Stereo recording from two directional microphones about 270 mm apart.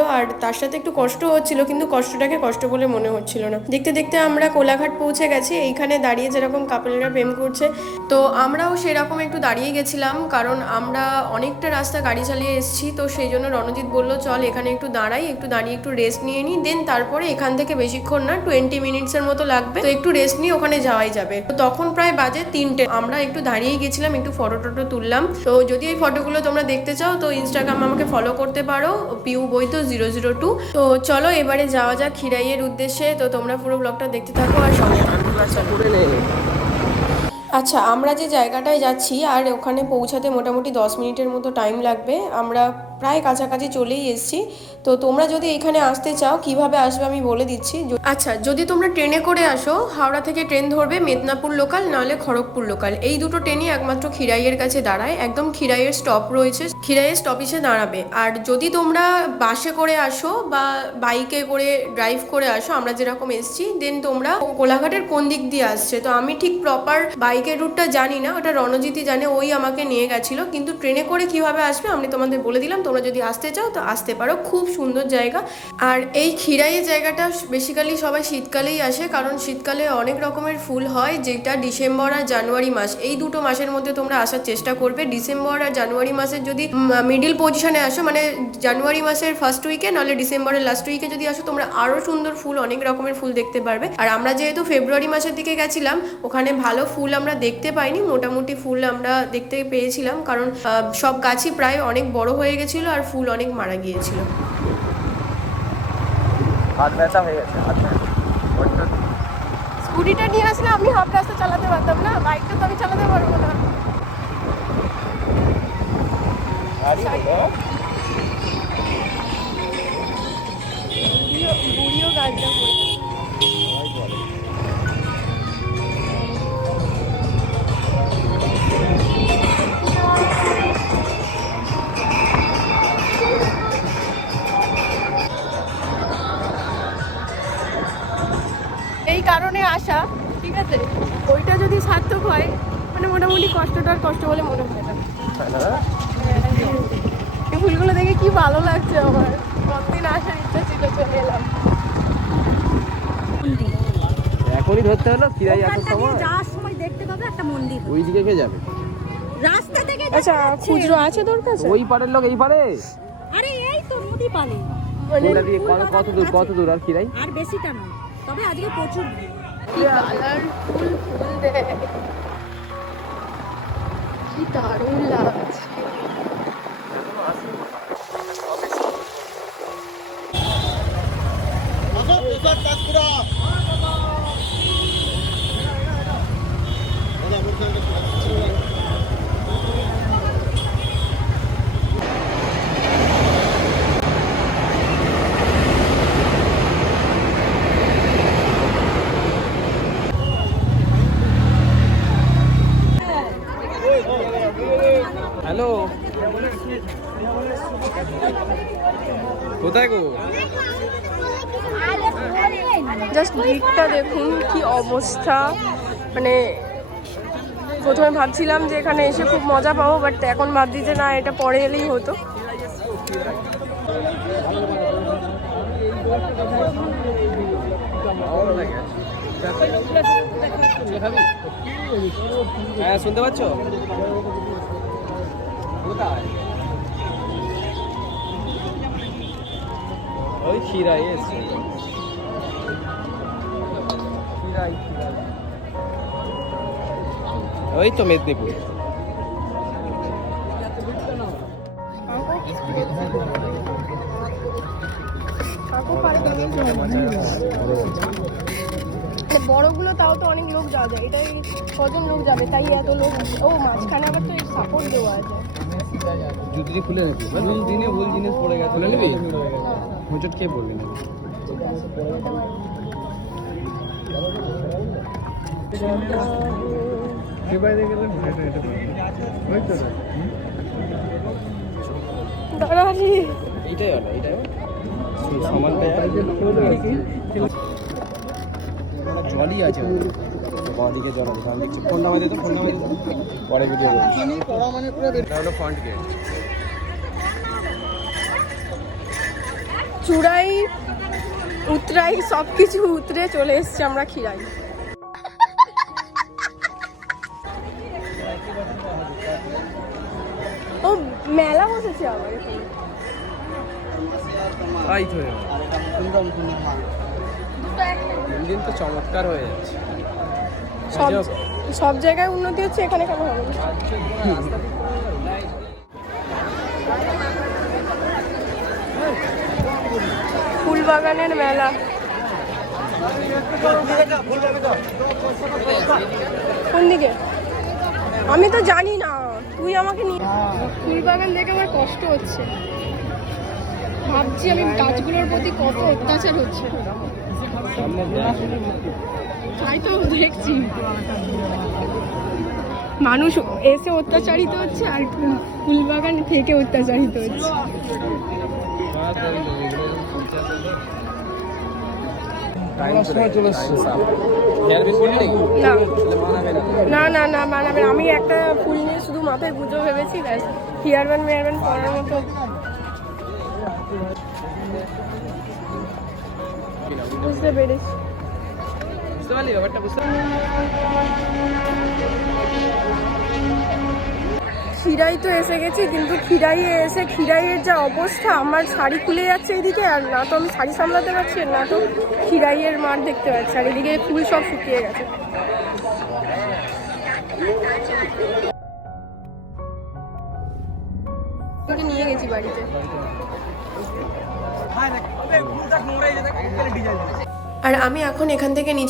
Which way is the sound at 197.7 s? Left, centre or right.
Right.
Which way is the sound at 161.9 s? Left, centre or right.
Centre.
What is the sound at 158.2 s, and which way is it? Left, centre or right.
Speech, right.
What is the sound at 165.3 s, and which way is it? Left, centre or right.
Speech, right.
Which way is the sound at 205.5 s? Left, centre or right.
Centre.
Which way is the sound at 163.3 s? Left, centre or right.
Left.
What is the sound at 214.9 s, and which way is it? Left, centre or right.
Speech, centre.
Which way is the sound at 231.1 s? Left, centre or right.
Right.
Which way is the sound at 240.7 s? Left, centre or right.
Left.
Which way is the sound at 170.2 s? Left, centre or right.
Centre.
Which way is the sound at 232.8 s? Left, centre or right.
Left.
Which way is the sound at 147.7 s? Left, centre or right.
Centre.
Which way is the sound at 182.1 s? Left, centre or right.
Left.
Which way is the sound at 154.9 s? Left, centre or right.
Right.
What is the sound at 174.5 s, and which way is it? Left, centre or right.
Speech, centre.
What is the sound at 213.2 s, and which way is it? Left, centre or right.
Speech, centre.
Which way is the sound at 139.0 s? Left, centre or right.
Centre.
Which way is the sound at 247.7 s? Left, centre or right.
Left.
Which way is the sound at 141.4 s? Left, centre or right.
Centre.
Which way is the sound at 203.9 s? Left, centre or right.
Right.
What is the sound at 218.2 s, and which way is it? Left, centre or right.
Speech, centre.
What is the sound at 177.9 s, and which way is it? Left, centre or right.
Boat, centre.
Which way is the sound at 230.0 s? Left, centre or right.
Left.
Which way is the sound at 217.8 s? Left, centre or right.
Right.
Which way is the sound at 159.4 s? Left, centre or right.
Left.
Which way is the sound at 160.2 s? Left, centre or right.
Right.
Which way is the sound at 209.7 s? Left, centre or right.
Right.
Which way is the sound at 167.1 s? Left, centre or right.
Centre.